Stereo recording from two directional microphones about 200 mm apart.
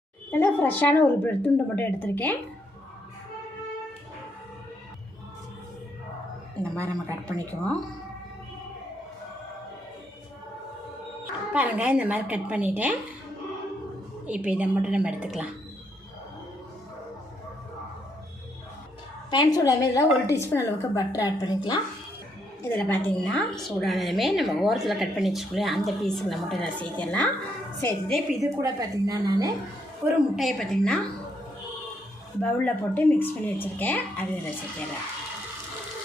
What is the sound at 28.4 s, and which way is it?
A woman's voice, 20° right (ahead or behind).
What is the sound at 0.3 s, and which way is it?
Speech, 10° left (ahead or behind).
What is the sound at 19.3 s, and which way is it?
A woman's voice, 20° left (ahead or behind).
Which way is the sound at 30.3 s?
Centre (ahead or behind).